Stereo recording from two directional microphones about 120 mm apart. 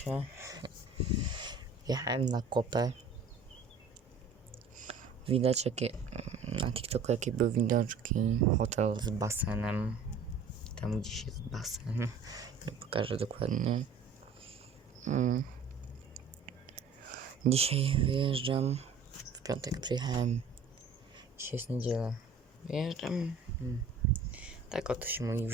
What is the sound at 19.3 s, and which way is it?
Speech, 30° right (ahead or behind).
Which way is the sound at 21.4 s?
15° right (ahead or behind).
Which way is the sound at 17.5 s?
55° right (ahead or behind).